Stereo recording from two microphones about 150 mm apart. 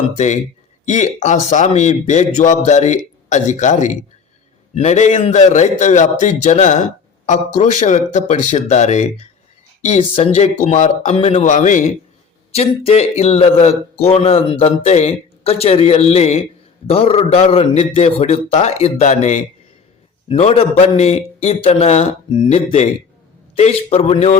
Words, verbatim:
ಅಂತೆ ಈ ಆಸಾಮಿ ಬೇಜವಾಬ್ದಾರಿ ಅಧಿಕಾರಿ ನಡೆಯಿಂದ ರೈತ ವ್ಯಾಪ್ತಿ ಜನ ಆಕ್ರೋಶ ವ್ಯಕ್ತಪಡಿಸಿದ್ದಾರೆ. ಈ ಸಂಜಯ್ ಕುಮಾರ್ ಅಮ್ಮಿನವಾಮಿ ಚಿಂತೆ ಇಲ್ಲದ ಕೋಣದಂತೆ ಕಚೇರಿಯಲ್ಲಿ ಡಾರ್ ಡಾರ್ ನಿದ್ದೆ ಹೊಡೆಯುತ್ತಾ ಇದ್ದಾನೆ. ನೋಡ ಬನ್ನಿ ಈತನ ನಿದ್ದೆ. ತೇಜ್ ಪ್ರಭು ನ್ಯೂಸ್.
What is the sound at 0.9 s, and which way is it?
A man's voice, 55° left (ahead or behind).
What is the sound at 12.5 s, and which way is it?
A man's voice, 45° left (ahead or behind).